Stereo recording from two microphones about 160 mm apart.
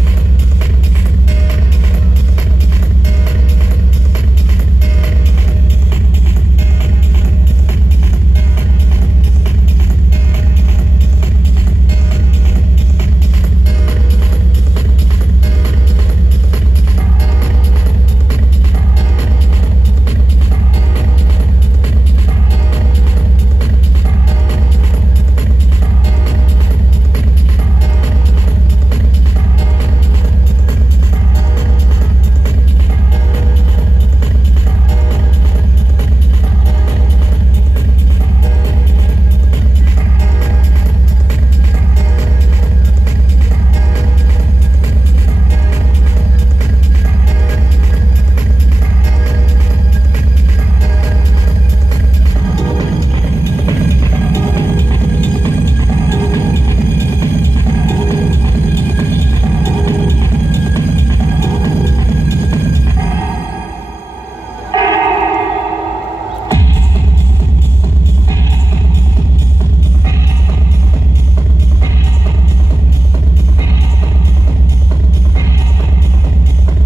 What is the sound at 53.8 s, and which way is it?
Music, 15° left (ahead or behind).